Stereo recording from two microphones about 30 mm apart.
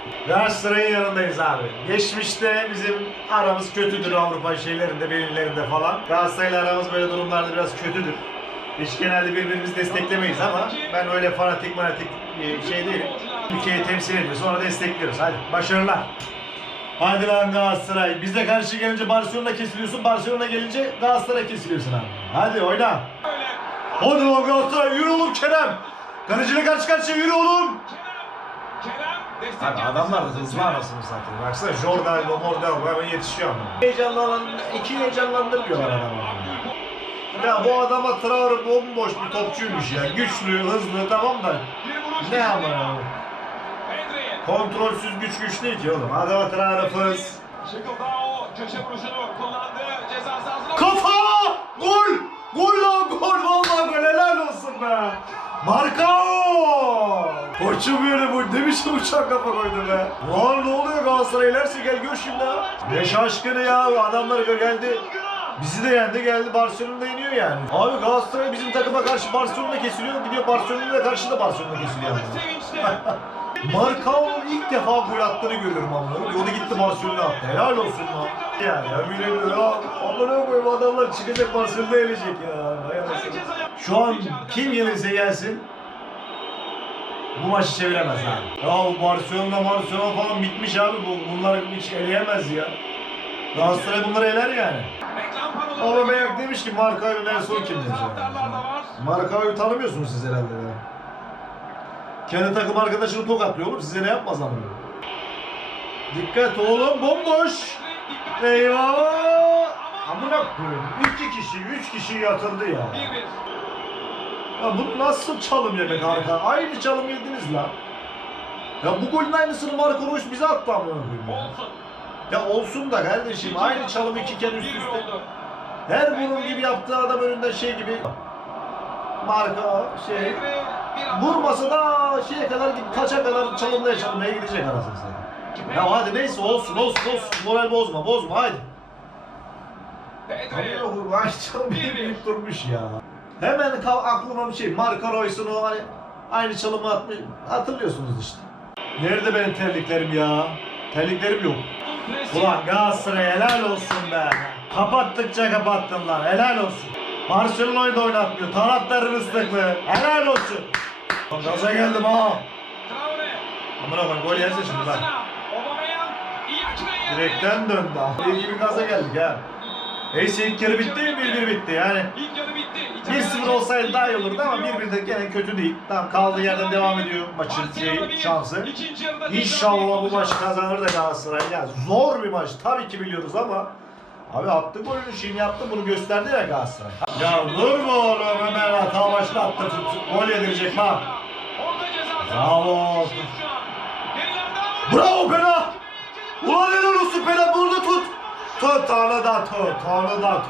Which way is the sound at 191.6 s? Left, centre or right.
Left.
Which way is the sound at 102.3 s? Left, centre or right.
Left.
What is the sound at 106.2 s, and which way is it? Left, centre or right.
A man's voice, left.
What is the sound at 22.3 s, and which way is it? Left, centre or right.
A man's voice, left.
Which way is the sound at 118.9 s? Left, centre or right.
Left.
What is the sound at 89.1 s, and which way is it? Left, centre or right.
A man's voice, left.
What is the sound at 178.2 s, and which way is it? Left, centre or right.
A man's voice, left.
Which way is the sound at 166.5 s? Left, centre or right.
Left.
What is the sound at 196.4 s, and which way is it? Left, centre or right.
A man's voice, left.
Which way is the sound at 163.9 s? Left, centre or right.
Left.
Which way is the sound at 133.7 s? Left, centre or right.
Left.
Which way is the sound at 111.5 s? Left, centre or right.
Left.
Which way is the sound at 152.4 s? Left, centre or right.
Left.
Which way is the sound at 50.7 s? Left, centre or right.
Left.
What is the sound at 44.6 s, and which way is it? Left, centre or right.
A man's voice, left.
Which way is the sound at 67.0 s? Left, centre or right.
Left.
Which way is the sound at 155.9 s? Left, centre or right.
Left.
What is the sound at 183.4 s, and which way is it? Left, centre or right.
A man's voice, centre.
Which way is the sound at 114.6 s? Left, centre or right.
Left.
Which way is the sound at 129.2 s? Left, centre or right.
Left.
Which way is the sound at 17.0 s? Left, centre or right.
Left.